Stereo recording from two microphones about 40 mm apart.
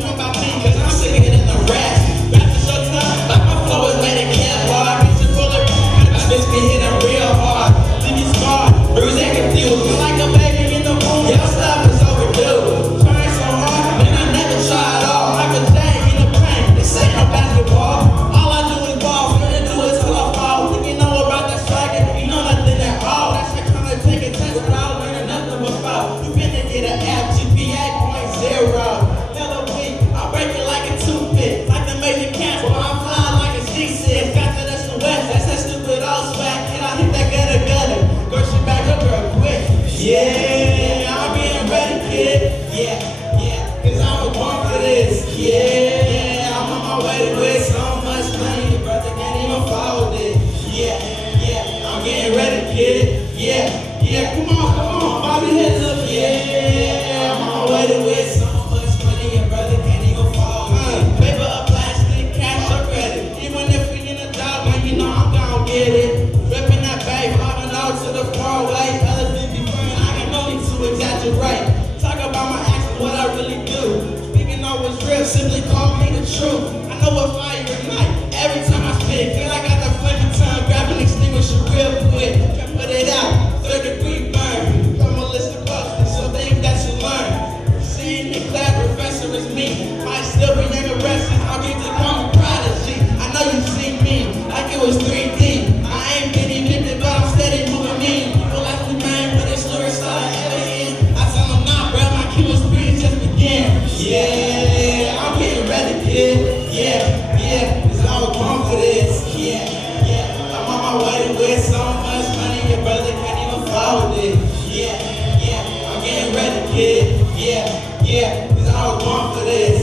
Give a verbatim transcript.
Yeah, I'm being ready, kid. Yeah, yeah, cause I'm born for this. Yeah, I'm on my way to win so much money, your brother can't even follow this. Yeah, yeah, I'm getting ready, kid. Yeah, yeah, come on, come on, Bobby heads up. Yeah, I'm on my way to win so much money, your brother can't even follow this. Paper or plastic, cash or credit. Even if we in a job, man, you know I'm gonna get it. Ripping that bay, popping out to the far away. Exaggerate, talk about my actions, what I really do. Speaking of what's real, simply call me the truth. I know what fire ignite every time I spit. Feel like I got that flaming tongue, grab an extinguisher real quick. Can put it out, third degree burn. From a list of books, and some things that you learn. Seeing the class professor is me. Might still be young arrested, I'll get to call me prodigy. I know you see me like it was three D. I ain't been evicted, but I'm steady moving me. People like me, man, but it's lyrics style. Yeah, I'm getting ready, kid. Yeah, yeah, cause I was born for this. Yeah, yeah, I'm on my way to win so much money, your brother can't even follow this. Yeah, yeah, I'm getting ready, kid. Yeah, yeah, cause I was born for this.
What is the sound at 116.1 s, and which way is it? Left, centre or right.
Music, centre.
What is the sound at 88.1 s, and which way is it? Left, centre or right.
Music, centre.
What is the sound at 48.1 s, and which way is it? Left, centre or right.
Music, centre.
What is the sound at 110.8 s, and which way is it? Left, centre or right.
Music, centre.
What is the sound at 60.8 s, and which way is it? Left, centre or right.
Music, centre.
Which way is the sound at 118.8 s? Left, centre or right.
Centre.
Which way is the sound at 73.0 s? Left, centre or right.
Centre.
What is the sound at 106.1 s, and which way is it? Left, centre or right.
Music, centre.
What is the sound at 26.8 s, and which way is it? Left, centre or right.
Music, centre.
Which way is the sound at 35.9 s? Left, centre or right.
Centre.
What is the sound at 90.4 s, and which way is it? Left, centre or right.
Music, centre.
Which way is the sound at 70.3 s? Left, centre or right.
Centre.